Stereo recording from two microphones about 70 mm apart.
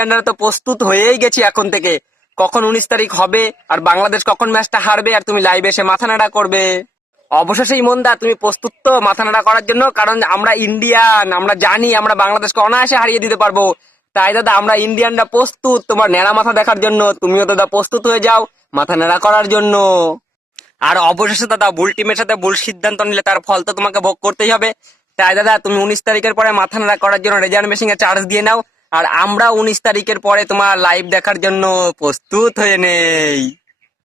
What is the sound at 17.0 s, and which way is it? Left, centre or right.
A man's voice, left.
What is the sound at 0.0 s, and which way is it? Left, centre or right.
A man's voice, left.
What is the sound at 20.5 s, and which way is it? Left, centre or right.
A man's voice, centre.